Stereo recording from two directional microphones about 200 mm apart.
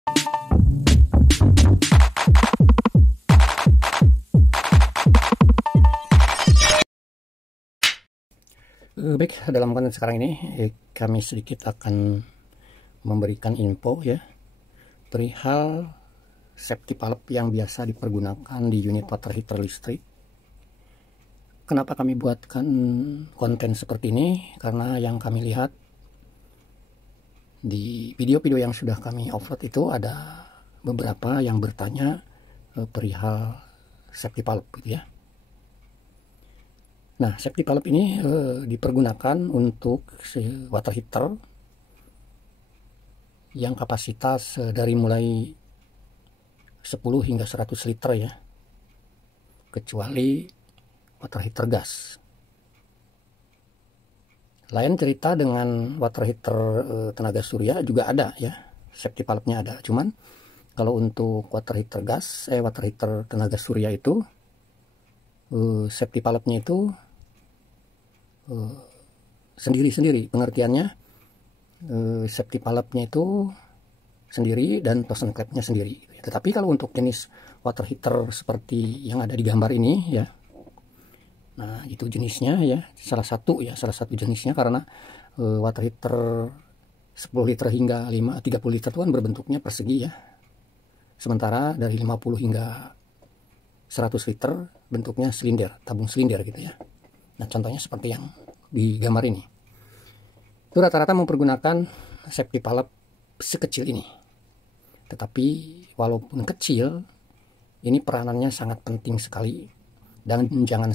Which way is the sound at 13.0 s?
20° left (ahead or behind).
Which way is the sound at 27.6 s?
25° left (ahead or behind).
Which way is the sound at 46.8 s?
25° left (ahead or behind).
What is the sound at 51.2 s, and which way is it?
Speech, 15° left (ahead or behind).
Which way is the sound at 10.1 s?
5° left (ahead or behind).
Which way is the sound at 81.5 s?
25° left (ahead or behind).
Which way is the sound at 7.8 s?
Centre (ahead or behind).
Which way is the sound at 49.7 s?
25° left (ahead or behind).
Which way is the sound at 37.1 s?
25° left (ahead or behind).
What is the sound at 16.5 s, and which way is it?
Speech, 15° left (ahead or behind).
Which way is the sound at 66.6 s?
25° left (ahead or behind).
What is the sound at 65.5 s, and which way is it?
Speech, 20° left (ahead or behind).